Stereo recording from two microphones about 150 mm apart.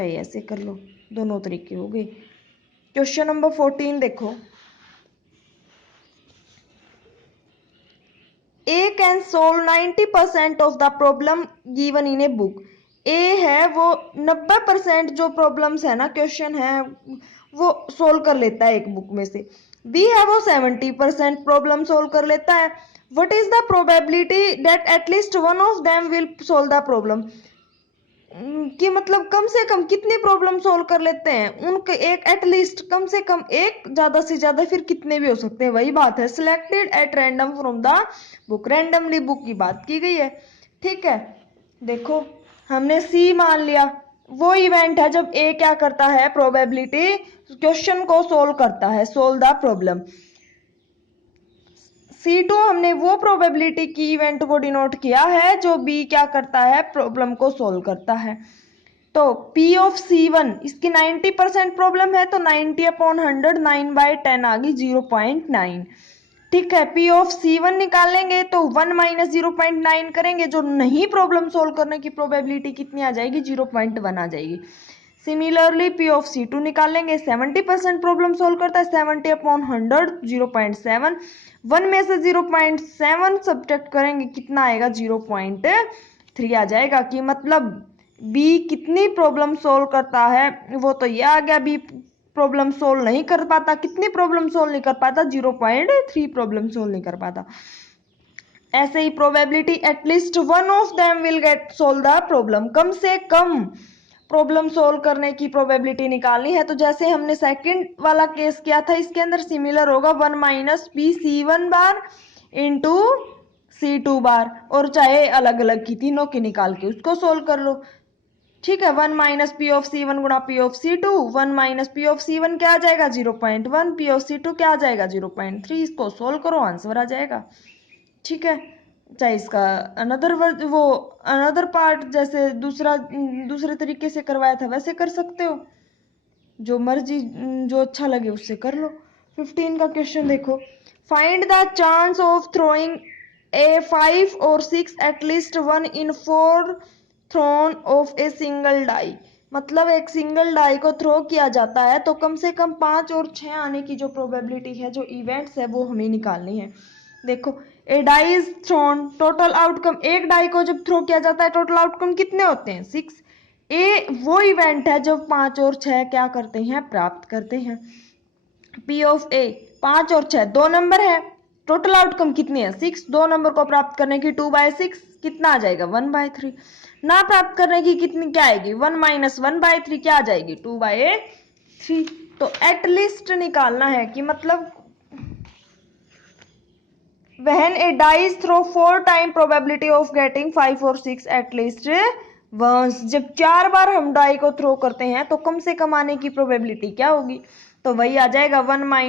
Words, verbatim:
ऐसे कर लो, दोनों तरीके हो गए। क्वेश्चन नंबर फोर्टीन देखो, ए can solve ninety percent of the problem given in a book. ए है वो नब्बे परसेंट जो प्रॉब्लम्स है ना, क्वेश्चन है, वो सोल्व कर लेता है एक बुक में से। बी है वो सेवेंटी परसेंट प्रॉब्लम सोल्व कर लेता है। What is the probability that at least one of them will solve the problem, कि मतलब कम से कम कितनी प्रॉब्लम सोल्व कर लेते हैं उनके, एक एटलीस्ट कम से कम एक, ज्यादा से ज्यादा फिर कितने भी हो सकते हैं, वही बात है। Selected at random from the book, randomly book की बात की गई है। ठीक है, देखो हमने सी मान लिया, वो इवेंट है जब ए क्या करता है, प्रोबेबिलिटी क्वेश्चन को सोल्व करता है, solve the problem. C to हमने वो प्रोबेबिलिटी की इवेंट को डिनोट किया है जो बी क्या करता है, प्रॉब्लम को सोल्व करता है। तो पी ऑफ सी वन, इसकी नाइन्टी परसेंट प्रॉब्लम है तो ninety upon hundred, nine by ten आ गई जीरो पॉइंट नाइन। ठीक है, पी ऑफ सी वन निकालेंगे तो one minus zero point nine करेंगे, जो नहीं प्रॉब्लम सोल्व करने की प्रोबेबिलिटी कितनी आ जाएगी, जीरो पॉइंट वन आ जाएगी। Similarly P of C to निकालेंगे, सेवेंटी परसेंट प्रॉब्लम सोल्व करता है, seventy upon hundred, zero point seven, one में से जीरो पॉइंट सेवन सब्ट्रैक्ट करेंगे, कितना आएगा, जीरो पॉइंट थ्री आ जाएगा। कि मतलब बी कितनी प्रॉब्लम सोल्व करता है, वो तो ये आ गया, बी प्रॉब्लम सोल्व नहीं कर पाता। कितनी प्रॉब्लम सोल्व नहीं कर पाता, zero point three problem solve नहीं कर पाता। ऐसे ही probability at least one of them will get solve the problem, कम से कम प्रॉब्लम सोल्व करने की प्रोबेबिलिटी निकालनी है। तो जैसे हमने सेकंड वाला केस किया था, इसके अंदर सिमिलर होगा, one minus P C one bar into C to बार, और चाहे अलग अलग की तीनों की निकाल के उसको सोल्व कर लो। ठीक है, one minus P of C one गुणा P of C to, one minus P of C one क्या आ जाएगा, zero point one, P of C to क्या आ जाएगा, जीरो पॉइंट थ्री। इसको सोल्व करो, आंसर आ जाएगा। ठीक है, चाहे इसका अनदर वो अनदर पार्ट जैसे दूसरा दूसरे तरीके से करवाया था वैसे कर सकते हो, जो मर्जी जो अच्छा लगे उससे कर लो। फिफ्टीन का क्वेश्चन देखो, find the chance of throwing A five और six at least one in four throne of a single die. मतलब एक सिंगल डाई को थ्रो किया जाता है तो कम से कम पांच और छह आने की जो प्रोबेबिलिटी है, जो इवेंट्स है, वो हमें निकालनी है। देखो, ए die is throne, total outcome, एक डाई को जब थ्रो किया जाता है टोटल आउटकम कितने होते हैं, सिक्स। ए वो इवेंट है जब पांच और छह क्या करते हैं, प्राप्त करते हैं। पी ऑफ ए, पांच और छह दो नंबर है, टोटल आउटकम कितनी है, सिक्स। दो नंबर को प्राप्त करने की टू बाय सिक्स कितना आ जाएगा, वन बाय थ्री। ना प्राप्त करने की कितनी क्या आएगी, one minus one by three क्या आ जाएगी, टू बाय थ्री। तो एटलीस्ट निकालना है कि मतलब when a dice throw four time probability of getting five or six at least once, जब चार बार हम डाई को थ्रो करते हैं तो कम से कम आने की प्रोबेबिलिटी क्या होगी, तो वही आ जाएगा वन माइनस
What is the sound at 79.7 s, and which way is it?
A woman's voice, 20° left (ahead or behind).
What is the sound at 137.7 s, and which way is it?
A woman's voice, 35° left (ahead or behind).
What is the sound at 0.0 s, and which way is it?
A woman's voice, 25° left (ahead or behind).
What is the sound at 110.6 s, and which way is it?
A woman's voice, 35° left (ahead or behind).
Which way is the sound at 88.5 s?
20° left (ahead or behind).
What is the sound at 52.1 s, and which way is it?
A woman's voice, 35° left (ahead or behind).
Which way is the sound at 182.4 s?
40° left (ahead or behind).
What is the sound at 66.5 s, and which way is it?
A woman's voice, 30° left (ahead or behind).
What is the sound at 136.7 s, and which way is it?
A woman's voice, 35° left (ahead or behind).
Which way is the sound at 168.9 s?
35° left (ahead or behind).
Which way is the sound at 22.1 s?
40° left (ahead or behind).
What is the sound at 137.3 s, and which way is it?
Speech, 15° left (ahead or behind).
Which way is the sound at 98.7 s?
30° left (ahead or behind).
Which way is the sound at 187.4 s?
20° left (ahead or behind).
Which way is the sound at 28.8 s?
40° left (ahead or behind).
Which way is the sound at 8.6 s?
40° left (ahead or behind).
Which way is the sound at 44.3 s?
30° left (ahead or behind).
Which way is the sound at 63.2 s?
35° left (ahead or behind).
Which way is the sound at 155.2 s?
30° left (ahead or behind).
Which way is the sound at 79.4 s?
10° left (ahead or behind).